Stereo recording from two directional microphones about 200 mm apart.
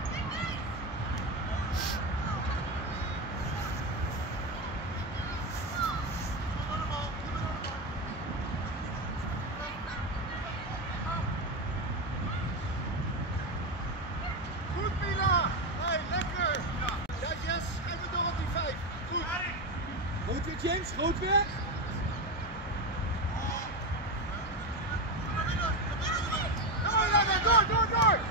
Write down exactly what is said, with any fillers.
Goed weer James, goed weer! Door, door, door!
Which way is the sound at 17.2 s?
65° left (ahead or behind).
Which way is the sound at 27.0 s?
60° left (ahead or behind).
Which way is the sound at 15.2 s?
65° left (ahead or behind).